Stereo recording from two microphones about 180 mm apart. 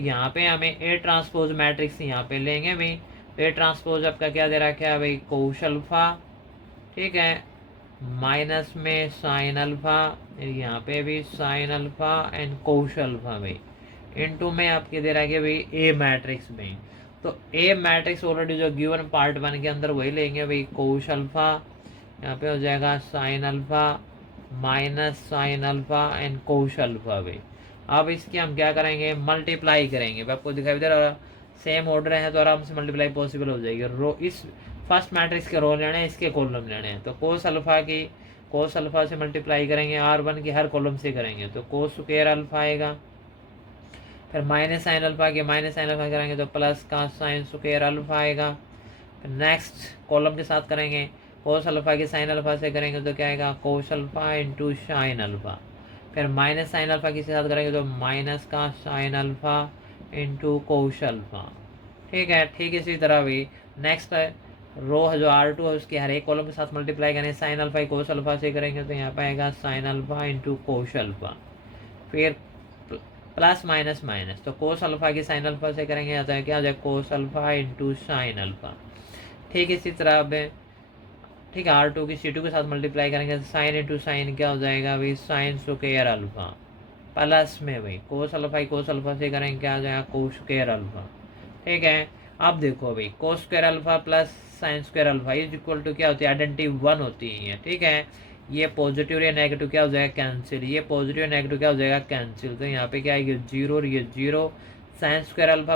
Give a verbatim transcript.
यहाँ पे हमें ए ट्रांसपोज मैट्रिक्स यहाँ पे लेंगे भाई। ए ट्रांसपोज आपका क्या दे रखा है भाई, कोस अल्फा, ठीक है, माइनस में साइन अल्फा, यहाँ पे भी sine alpha and cos alpha भाई, इनटू में आपके दे रखा है भाई ए मैट्रिक्स में। तो ए मैट्रिक्स ऑलरेडी जो गिवन पार्ट वन के अंदर वही लेंगे भाई, कोस अल्फा, यहाँ पे हो जाएगा sine alpha minus sine alpha and cos alpha भाई। अब इसकी हम क्या करेंगे, मल्टीप्लाई करेंगे। आपको दिखाई दे रहा सेम ऑर्डर है तो आराम से मल्टीप्लाई पॉसिबल हो जाएगी। रो इस फर्स्ट मैट्रिक्स के रो लेने हैं, इसके कॉलम लेने हैं। तो कोस अल्फा की कोस अल्फा से मल्टीप्लाई करेंगे, आर वन की हर कॉलम से करेंगे तो कोस स्क्वायर अल्फा आएगा। फिर माइनस साइन अल्फा के माइनस साइन अल्फा करेंगे तो प्लस का साइन स्क्वायर अल्फा आएगा। फिर नेक्स्ट कॉलम के साथ करेंगे, कोस अल्फा की साइन अल्फा से करेंगे तो क्या आएगा, cos alpha into sine alpha. फिर माइनस साइन अल्फा के साथ करेंगे तो माइनस का sine alpha into cos alpha, ठीक है। ठीक इसी तरह भी नेक्स्ट रो है जो आर टू है उसके हर एक कॉलम के साथ मल्टीप्लाई करें, साइन अल्फा कोस अल्फा से करेंगे तो यहाँ पे आएगा sine alpha into cos alpha. फिर प्लस माइनस माइनस, तो कोस अल्फा की साइन अल्फा से करेंगे आता है क्या आ जाए, cos alpha into sine alpha. ठीक इसी तरह अब ठीक है आर टू की सी टू के साथ मल्टीप्लाई करेंगे तो साइन इंटू साइन क्या हो जाएगा भाई, साइन स्क्वायर अल्फा, प्लस में भाई कोस अल्फा कोस अल्फा से करेंगे क्या आ जाएगा, कोस स्क्वायर अल्फा। ठीक है, अब देखो भाई cos square alpha plus sine square alpha is equal to क्या होती है, आइडेंटिटी वन होती है। ठीक है, ये पॉजिटिव या नेगेटिव क्या हो जाएगा, कैंसिल, ये पॉजिटिव नेगेटिव क्या हो जाएगा, कैंसिल। तो यहाँ पे क्या आएगी, जीरो और ये जीरो, साइन स्क्वायर अल्फा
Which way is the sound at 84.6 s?
55° left (ahead or behind).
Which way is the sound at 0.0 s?
60° left (ahead or behind).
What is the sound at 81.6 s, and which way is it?
Speech, 60° left (ahead or behind).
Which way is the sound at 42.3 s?
55° left (ahead or behind).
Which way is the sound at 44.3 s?
60° left (ahead or behind).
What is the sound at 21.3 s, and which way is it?
Speech, 55° left (ahead or behind).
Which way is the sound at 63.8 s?
65° left (ahead or behind).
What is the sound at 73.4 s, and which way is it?
Speech, 60° left (ahead or behind).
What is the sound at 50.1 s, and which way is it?
Speech, 55° left (ahead or behind).